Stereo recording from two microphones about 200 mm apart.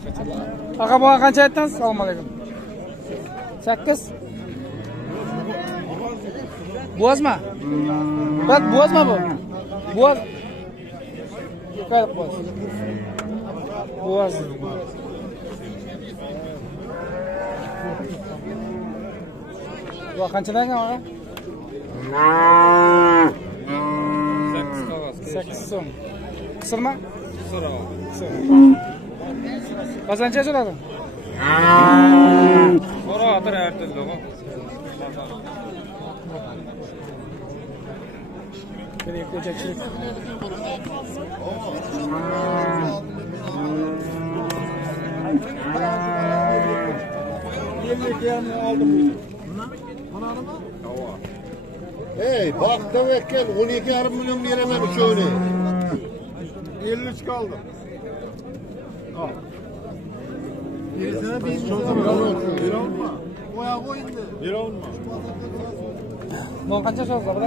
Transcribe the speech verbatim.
Aka boğa qancha aytdingiz? Assalomu alaykum. sakkiz. Bo'zmi? Bat bo'zmi bu? Bo'z. Qay bo'z? Bo'z. Bu qanchadan aka? sakkiz so'm. Qisirmi? Qisir. Qisir. Qancha so'rading? So'ra atar ertildi. Kerak ko'chachilik. Yerliklarni oldim. Manarimi? Ey, vaqtda ekkan o'n ikki yarim million beraman uchovini. ellik uch qoldi. Al. Birisine bir çoğuzum kalır. Bir olma. Boya koyun de. Bir olma. Bu kaça çoğuzlar?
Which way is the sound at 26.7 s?
20° left (ahead or behind).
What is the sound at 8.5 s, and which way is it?
Speech, 20° left (ahead or behind).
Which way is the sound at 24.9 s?
50° left (ahead or behind).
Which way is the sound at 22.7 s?
25° left (ahead or behind).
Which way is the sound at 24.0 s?
10° left (ahead or behind).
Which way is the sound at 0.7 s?
15° left (ahead or behind).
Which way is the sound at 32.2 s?
35° left (ahead or behind).